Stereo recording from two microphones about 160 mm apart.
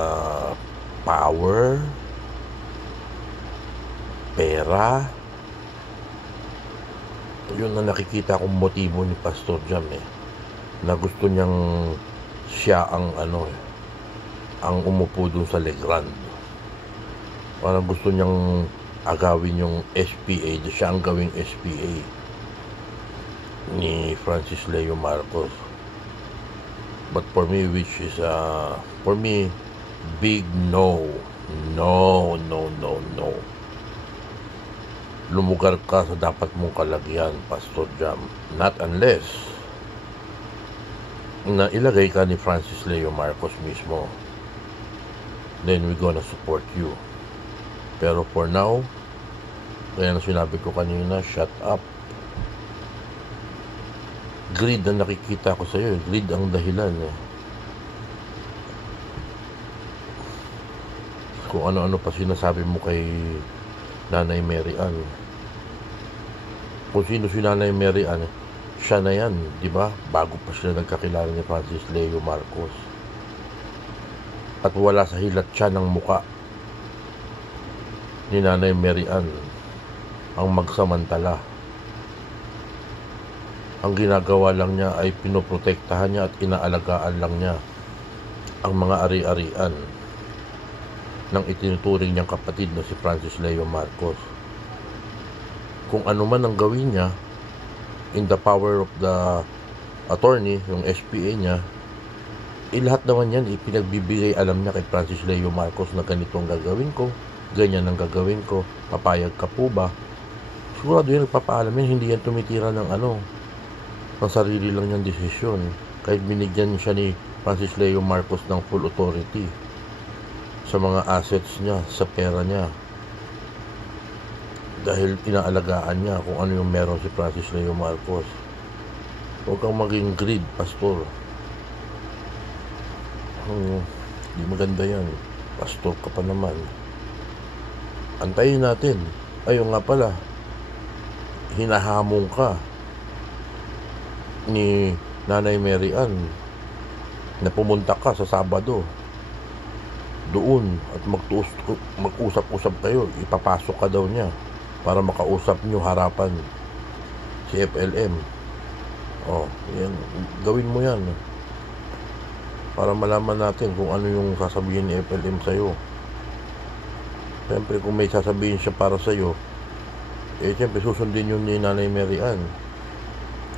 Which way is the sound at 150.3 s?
10° right (ahead or behind).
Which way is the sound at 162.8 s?
20° right (ahead or behind).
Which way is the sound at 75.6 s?
10° right (ahead or behind).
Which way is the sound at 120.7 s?
10° right (ahead or behind).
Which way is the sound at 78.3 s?
20° right (ahead or behind).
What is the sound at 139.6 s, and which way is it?
Speech, 10° right (ahead or behind).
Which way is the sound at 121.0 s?
30° right (ahead or behind).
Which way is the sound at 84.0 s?
15° right (ahead or behind).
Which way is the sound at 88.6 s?
10° right (ahead or behind).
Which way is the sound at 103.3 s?
30° right (ahead or behind).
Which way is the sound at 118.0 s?
10° right (ahead or behind).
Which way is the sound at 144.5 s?
25° right (ahead or behind).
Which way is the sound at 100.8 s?
30° right (ahead or behind).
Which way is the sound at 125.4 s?
30° right (ahead or behind).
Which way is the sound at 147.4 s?
10° right (ahead or behind).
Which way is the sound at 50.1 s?
10° right (ahead or behind).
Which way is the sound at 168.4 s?
30° right (ahead or behind).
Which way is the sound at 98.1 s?
30° right (ahead or behind).